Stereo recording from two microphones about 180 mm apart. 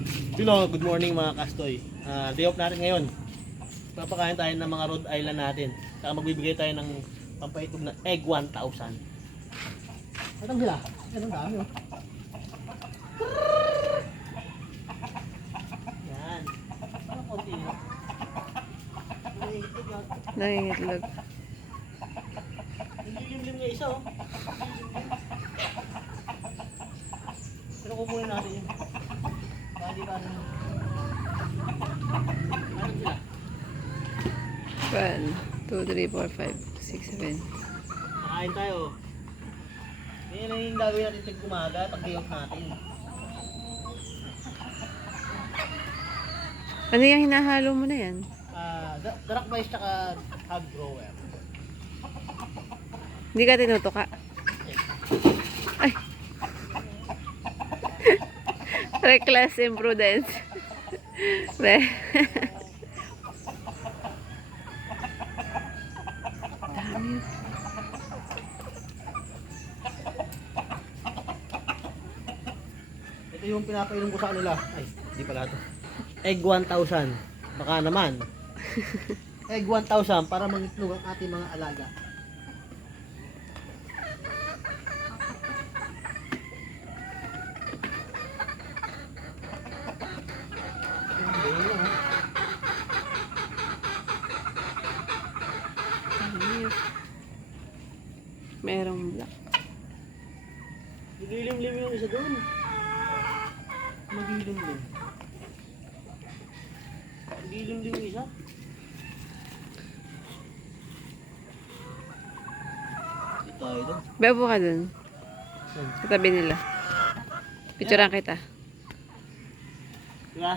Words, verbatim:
Hello, good morning mga kastoy. Uh, day off natin ngayon. Papakain tayo ng mga Rhode Island natin. Saka magbibigay tayo ng pampaitog na egg one thousand. Atang sila? Yan ang dami oh. Yan. Ano konti nyo? Nangingitlog. Lilim-lim nga isa oh. Pero kukunin natin yun. Hindi pa ano. Ano sila? one, two, three, four, five, six, seven. Makain tayo. Yan na yung gawin natin sa umaga. Pag-day off natin. Ano yung hinahalo mo na yan? Uh, darak mais tsaka hog grower. Hindi ka tinutuka? Ay! Reckless imprudence. Dami. Ito yung pinapainom ko sa kanila. Ay, hindi pala ito. Egg one thousand. Baka naman. Egg one thousand para mangitlog ang ating mga alaga. Merong black. Magilim-lim yung isa doon. Magilim-lim. Magilim-lim yung isa. Ito tayo doon. Bebo ka doon. Sa tabi nila. Picturean kita. Diba?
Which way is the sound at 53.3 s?
15° left (ahead or behind).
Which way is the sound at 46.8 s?
15° left (ahead or behind).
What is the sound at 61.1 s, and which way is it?
Speech, 10° left (ahead or behind).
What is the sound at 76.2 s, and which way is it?
Speech, 10° left (ahead or behind).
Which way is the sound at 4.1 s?
5° left (ahead or behind).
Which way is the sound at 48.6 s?
5° left (ahead or behind).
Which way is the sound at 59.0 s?
10° left (ahead or behind).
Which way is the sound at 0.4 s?
Centre (ahead or behind).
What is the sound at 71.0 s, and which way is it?
Chicken, 30° left (ahead or behind).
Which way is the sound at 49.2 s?
5° left (ahead or behind).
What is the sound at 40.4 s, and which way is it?
A man's voice, centre (ahead or behind).